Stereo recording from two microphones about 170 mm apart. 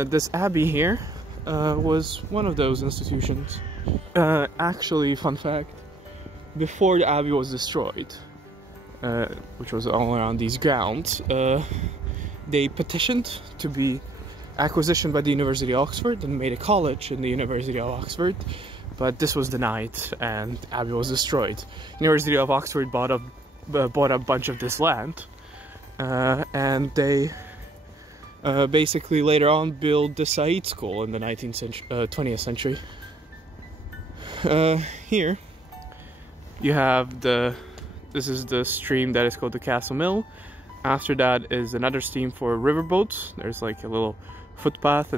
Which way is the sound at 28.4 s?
25° right (ahead or behind).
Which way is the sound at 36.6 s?
10° right (ahead or behind).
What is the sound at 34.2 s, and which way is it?
Speech, 30° right (ahead or behind).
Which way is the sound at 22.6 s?
15° right (ahead or behind).